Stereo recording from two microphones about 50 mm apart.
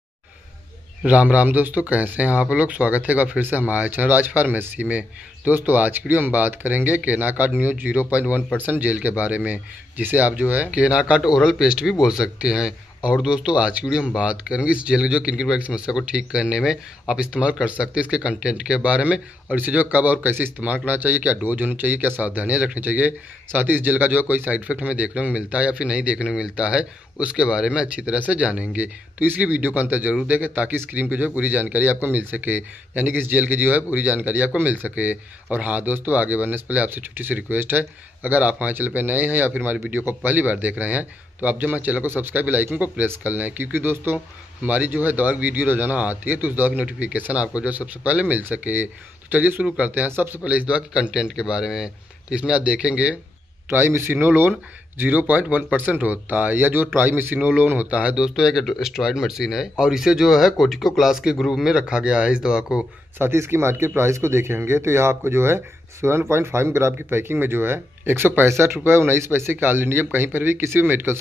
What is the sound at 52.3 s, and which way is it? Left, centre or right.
Speech, right.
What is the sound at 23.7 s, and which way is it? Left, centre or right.
A man's voice, right.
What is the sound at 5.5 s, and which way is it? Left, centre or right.
A man's voice, right.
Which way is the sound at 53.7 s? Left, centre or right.
Right.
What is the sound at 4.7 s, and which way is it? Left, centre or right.
A man's voice, right.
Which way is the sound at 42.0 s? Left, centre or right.
Right.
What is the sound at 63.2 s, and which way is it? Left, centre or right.
Speech, right.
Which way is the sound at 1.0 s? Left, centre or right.
Right.